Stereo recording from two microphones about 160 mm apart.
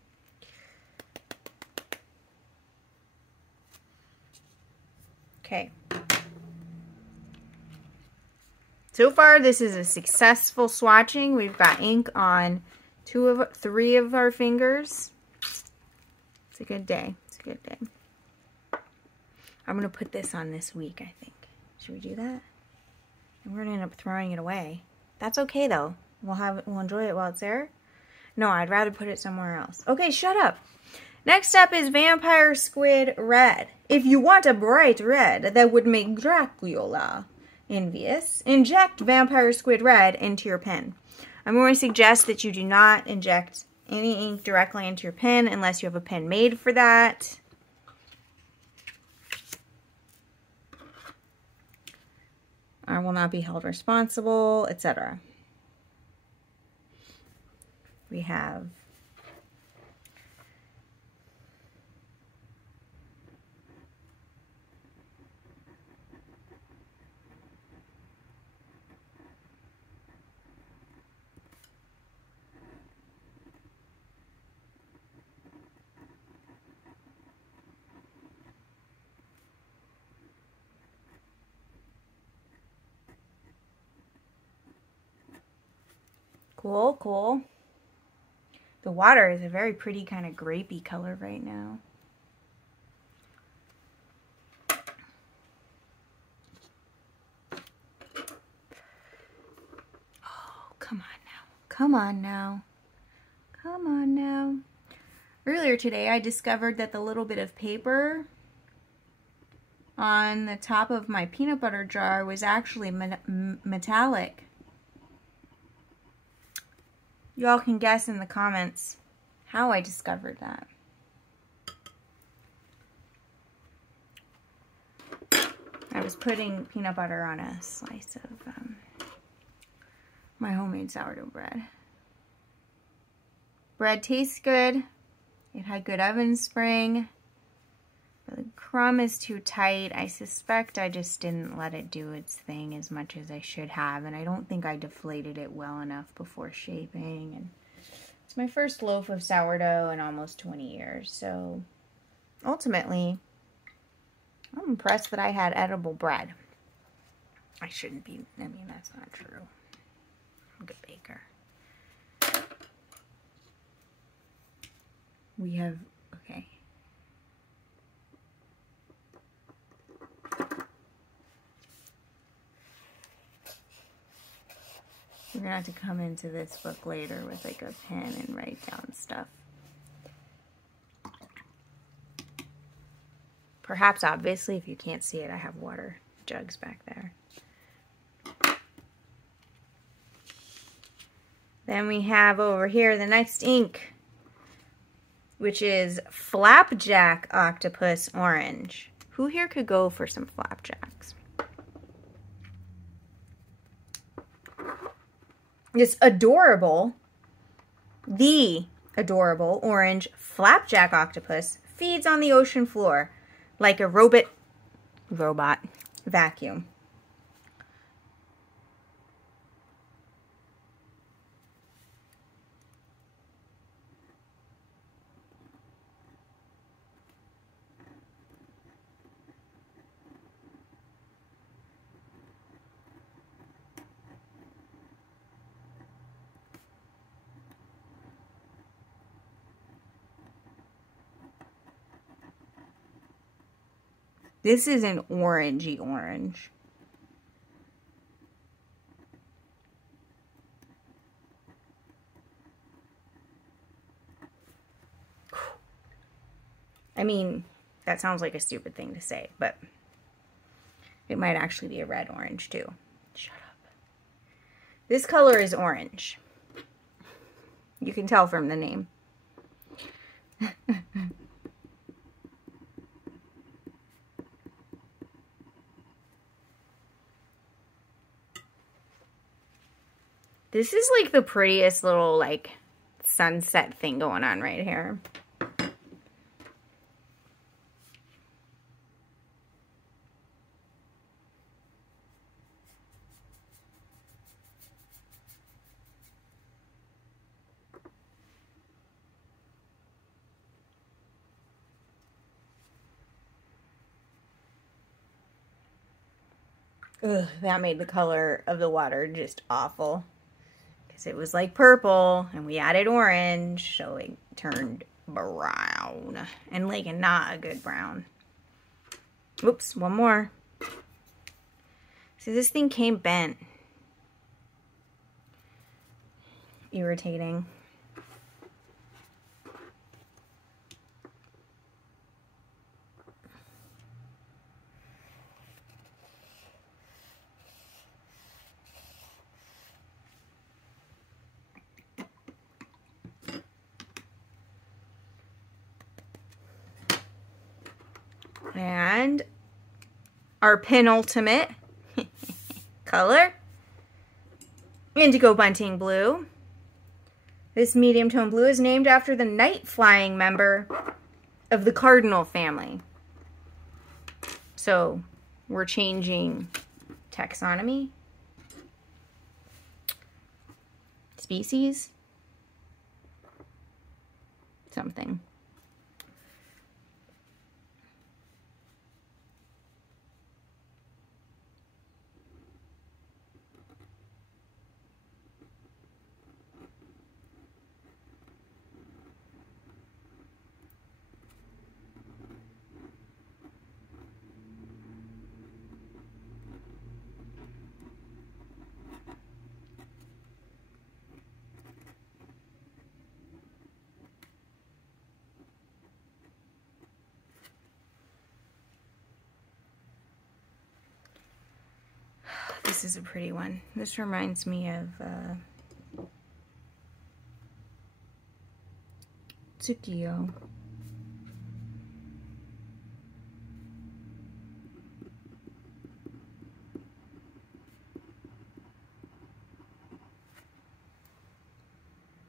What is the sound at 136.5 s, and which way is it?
Speech, 15° right (ahead or behind).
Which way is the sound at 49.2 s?
Centre (ahead or behind).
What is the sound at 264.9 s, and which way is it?
A woman's voice, 20° right (ahead or behind).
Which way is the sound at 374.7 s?
30° right (ahead or behind).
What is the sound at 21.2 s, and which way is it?
Speech, 20° right (ahead or behind).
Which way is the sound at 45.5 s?
5° left (ahead or behind).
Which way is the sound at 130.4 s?
15° right (ahead or behind).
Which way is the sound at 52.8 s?
35° right (ahead or behind).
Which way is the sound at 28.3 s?
10° left (ahead or behind).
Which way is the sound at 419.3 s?
25° right (ahead or behind).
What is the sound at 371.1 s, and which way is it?
Speech, 30° right (ahead or behind).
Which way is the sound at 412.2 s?
5° right (ahead or behind).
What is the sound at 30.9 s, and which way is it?
Speech, centre (ahead or behind).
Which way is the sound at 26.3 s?
20° right (ahead or behind).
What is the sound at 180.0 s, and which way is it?
Vehicle, 15° right (ahead or behind).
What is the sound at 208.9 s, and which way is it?
Speech, 20° right (ahead or behind).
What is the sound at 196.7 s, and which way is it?
Speech, 15° right (ahead or behind).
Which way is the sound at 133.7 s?
15° right (ahead or behind).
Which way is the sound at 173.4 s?
50° left (ahead or behind).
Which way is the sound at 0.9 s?
25° right (ahead or behind).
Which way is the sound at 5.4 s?
10° right (ahead or behind).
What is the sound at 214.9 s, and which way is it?
Speech, 10° right (ahead or behind).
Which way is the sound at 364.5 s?
5° right (ahead or behind).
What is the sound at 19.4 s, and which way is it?
A woman's voice, centre (ahead or behind).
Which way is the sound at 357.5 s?
15° right (ahead or behind).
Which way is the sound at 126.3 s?
20° right (ahead or behind).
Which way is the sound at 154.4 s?
25° right (ahead or behind).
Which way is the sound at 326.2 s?
35° right (ahead or behind).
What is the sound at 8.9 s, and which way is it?
A woman's voice, 15° right (ahead or behind).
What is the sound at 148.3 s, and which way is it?
Speech, 40° right (ahead or behind).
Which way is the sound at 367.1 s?
15° right (ahead or behind).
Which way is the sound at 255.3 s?
30° right (ahead or behind).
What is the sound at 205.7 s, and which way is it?
Speech, 20° right (ahead or behind).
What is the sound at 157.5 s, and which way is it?
Speech, centre (ahead or behind).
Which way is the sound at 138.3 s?
10° right (ahead or behind).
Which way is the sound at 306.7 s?
30° right (ahead or behind).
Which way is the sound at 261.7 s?
30° right (ahead or behind).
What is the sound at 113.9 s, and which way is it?
A woman's voice, 15° right (ahead or behind).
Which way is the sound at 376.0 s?
15° right (ahead or behind).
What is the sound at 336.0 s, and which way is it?
Rub, 55° left (ahead or behind).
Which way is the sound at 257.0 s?
25° right (ahead or behind).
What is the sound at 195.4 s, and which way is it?
A woman's voice, 10° right (ahead or behind).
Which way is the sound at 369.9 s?
10° left (ahead or behind).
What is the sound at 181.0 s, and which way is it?
Drip, 5° right (ahead or behind).